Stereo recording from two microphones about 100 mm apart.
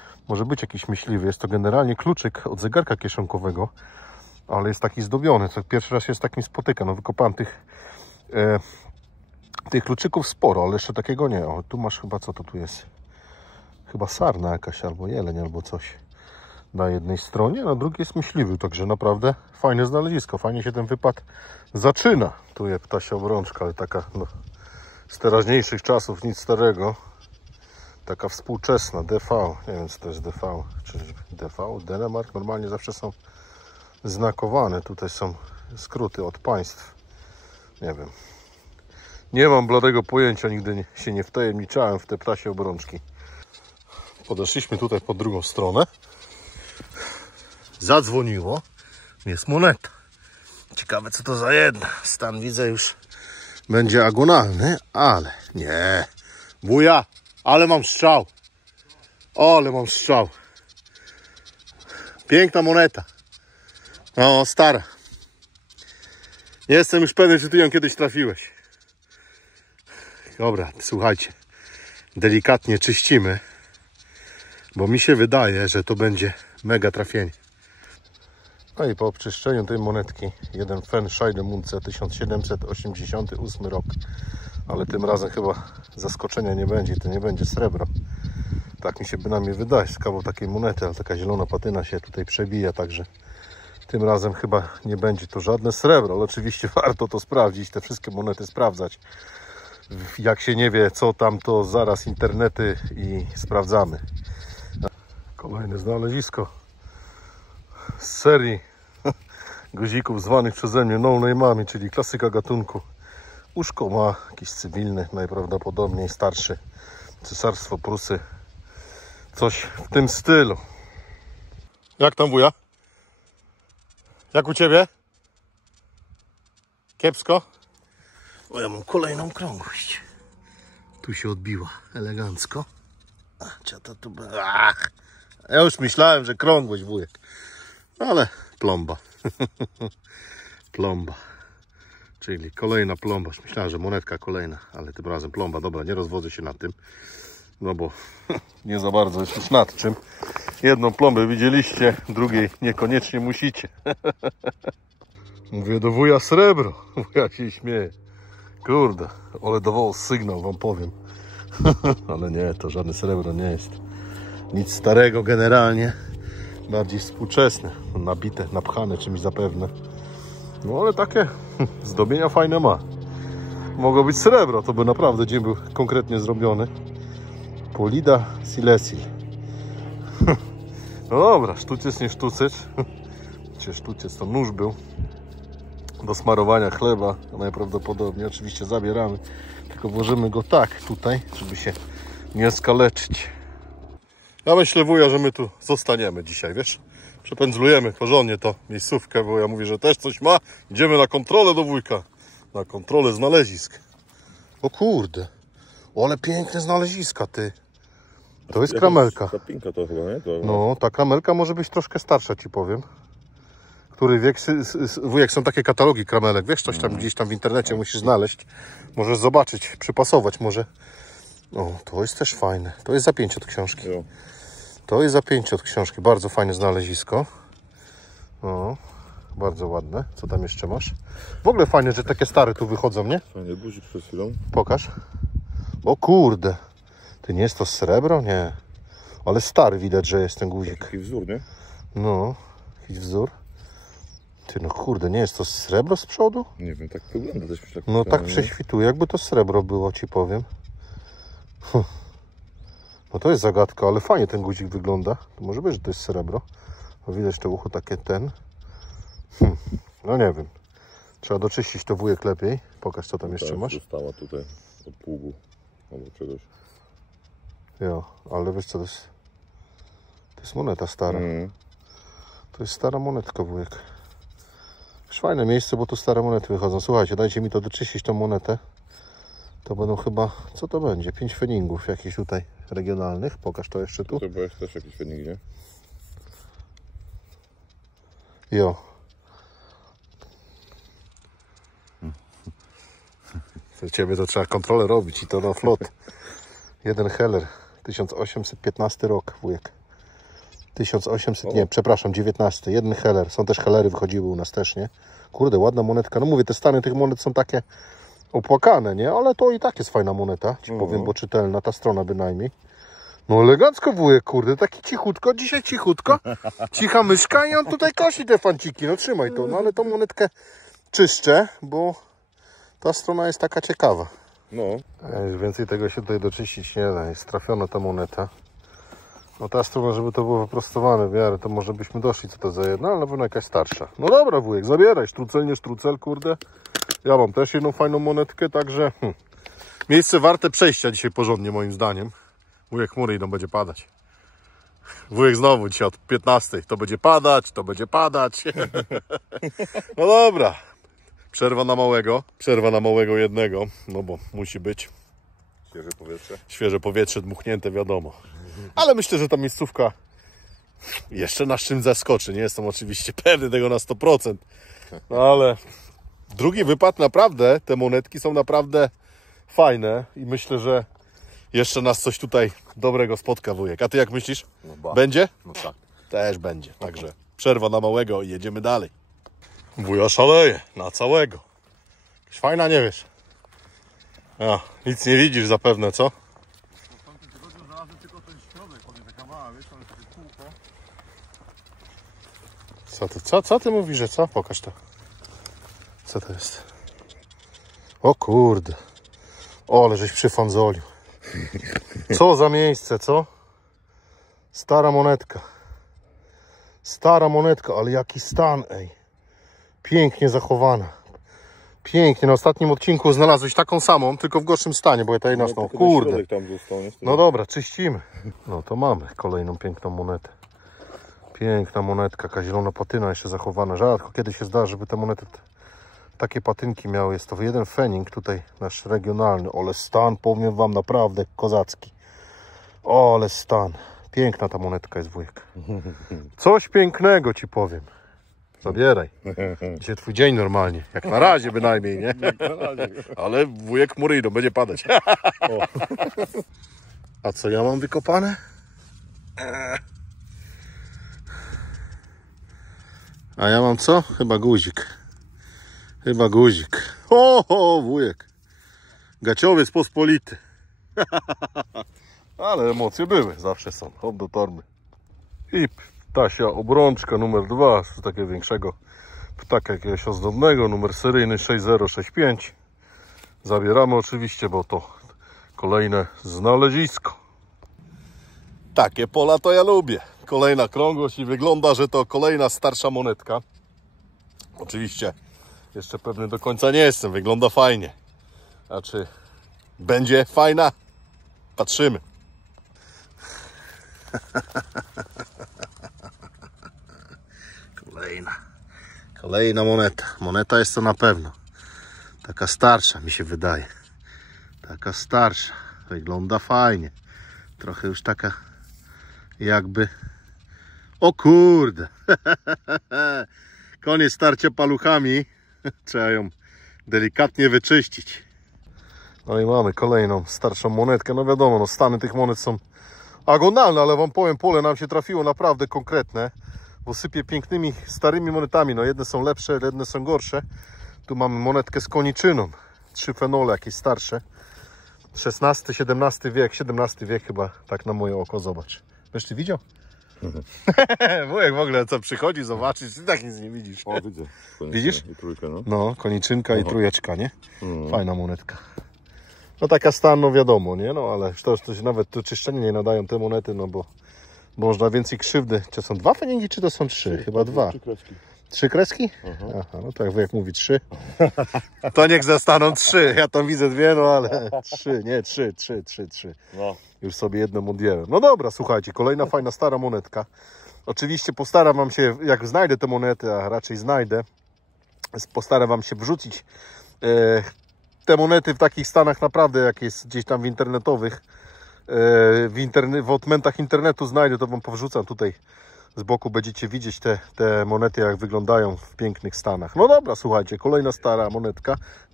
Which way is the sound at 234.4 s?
30° right (ahead or behind).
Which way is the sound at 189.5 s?
60° right (ahead or behind).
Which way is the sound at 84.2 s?
25° right (ahead or behind).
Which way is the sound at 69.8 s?
20° right (ahead or behind).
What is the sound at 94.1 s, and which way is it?
Speech, 25° right (ahead or behind).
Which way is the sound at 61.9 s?
30° right (ahead or behind).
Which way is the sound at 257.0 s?
30° right (ahead or behind).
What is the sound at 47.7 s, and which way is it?
Speech, 20° right (ahead or behind).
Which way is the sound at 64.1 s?
35° right (ahead or behind).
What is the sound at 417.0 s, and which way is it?
Speech, 25° right (ahead or behind).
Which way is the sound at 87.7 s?
5° right (ahead or behind).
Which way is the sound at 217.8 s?
40° right (ahead or behind).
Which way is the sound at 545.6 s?
35° right (ahead or behind).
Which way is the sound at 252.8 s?
45° right (ahead or behind).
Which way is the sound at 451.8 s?
35° right (ahead or behind).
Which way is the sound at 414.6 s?
40° right (ahead or behind).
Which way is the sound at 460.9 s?
25° right (ahead or behind).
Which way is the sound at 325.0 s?
20° right (ahead or behind).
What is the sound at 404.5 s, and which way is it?
Speech, 35° right (ahead or behind).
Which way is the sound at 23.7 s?
30° right (ahead or behind).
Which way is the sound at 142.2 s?
25° right (ahead or behind).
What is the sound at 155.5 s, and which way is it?
Speech, 30° right (ahead or behind).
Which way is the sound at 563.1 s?
35° right (ahead or behind).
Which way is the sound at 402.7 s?
30° right (ahead or behind).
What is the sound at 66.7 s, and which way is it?
Speech, 25° right (ahead or behind).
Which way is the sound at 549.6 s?
30° right (ahead or behind).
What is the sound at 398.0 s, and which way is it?
Speech, 30° right (ahead or behind).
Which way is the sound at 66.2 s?
5° right (ahead or behind).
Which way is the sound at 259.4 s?
35° right (ahead or behind).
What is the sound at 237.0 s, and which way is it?
Speech, 40° right (ahead or behind).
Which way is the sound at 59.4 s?
25° right (ahead or behind).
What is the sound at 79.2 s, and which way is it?
Speech, 25° right (ahead or behind).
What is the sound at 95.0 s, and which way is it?
Speech, 30° right (ahead or behind).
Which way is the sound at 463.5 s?
20° right (ahead or behind).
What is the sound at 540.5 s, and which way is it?
Speech, 20° right (ahead or behind).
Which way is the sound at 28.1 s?
35° right (ahead or behind).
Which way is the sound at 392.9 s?
30° right (ahead or behind).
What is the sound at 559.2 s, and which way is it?
Speech, 5° right (ahead or behind).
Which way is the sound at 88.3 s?
25° right (ahead or behind).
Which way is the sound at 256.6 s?
35° right (ahead or behind).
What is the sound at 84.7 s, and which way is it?
Speech, 25° right (ahead or behind).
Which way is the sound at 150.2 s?
10° right (ahead or behind).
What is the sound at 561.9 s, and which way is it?
Speech, 20° right (ahead or behind).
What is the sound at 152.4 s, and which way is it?
Speech, 20° right (ahead or behind).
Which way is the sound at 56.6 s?
25° right (ahead or behind).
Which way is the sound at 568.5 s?
25° right (ahead or behind).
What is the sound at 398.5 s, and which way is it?
Scratch, 40° right (ahead or behind).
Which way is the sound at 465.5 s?
25° right (ahead or behind).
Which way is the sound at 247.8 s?
45° right (ahead or behind).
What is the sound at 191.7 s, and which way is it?
Speech, 35° right (ahead or behind).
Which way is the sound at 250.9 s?
50° right (ahead or behind).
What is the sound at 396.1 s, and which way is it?
Speech, 25° right (ahead or behind).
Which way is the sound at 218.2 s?
25° right (ahead or behind).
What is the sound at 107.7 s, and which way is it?
Speech, 30° right (ahead or behind).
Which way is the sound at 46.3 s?
25° right (ahead or behind).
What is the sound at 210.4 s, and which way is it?
Speech, 40° right (ahead or behind).